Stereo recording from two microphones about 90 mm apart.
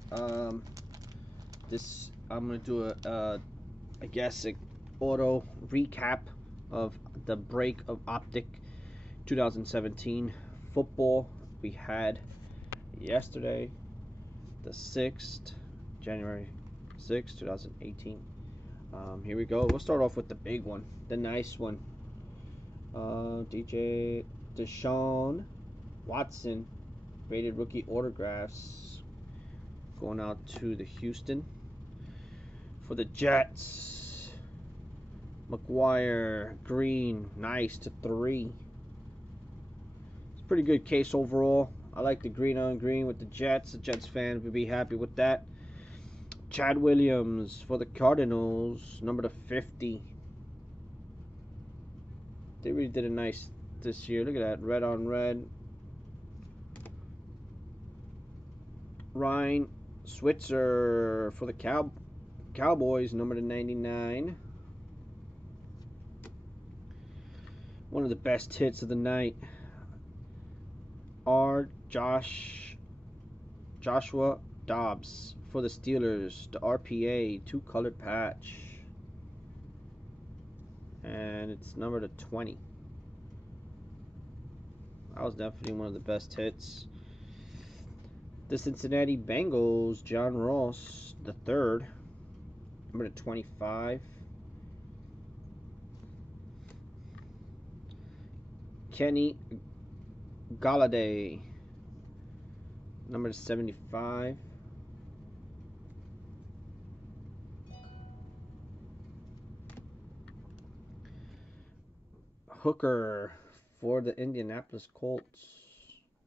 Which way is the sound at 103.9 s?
30° left (ahead or behind).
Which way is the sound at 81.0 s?
20° left (ahead or behind).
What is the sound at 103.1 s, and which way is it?
Speech, 10° left (ahead or behind).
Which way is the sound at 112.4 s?
15° left (ahead or behind).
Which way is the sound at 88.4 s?
15° left (ahead or behind).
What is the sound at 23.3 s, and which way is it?
Speech, 35° left (ahead or behind).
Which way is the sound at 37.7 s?
25° left (ahead or behind).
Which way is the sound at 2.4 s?
Centre (ahead or behind).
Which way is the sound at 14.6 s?
5° left (ahead or behind).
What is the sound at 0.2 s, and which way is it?
Speech, 30° left (ahead or behind).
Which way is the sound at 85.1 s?
10° left (ahead or behind).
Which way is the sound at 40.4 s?
10° left (ahead or behind).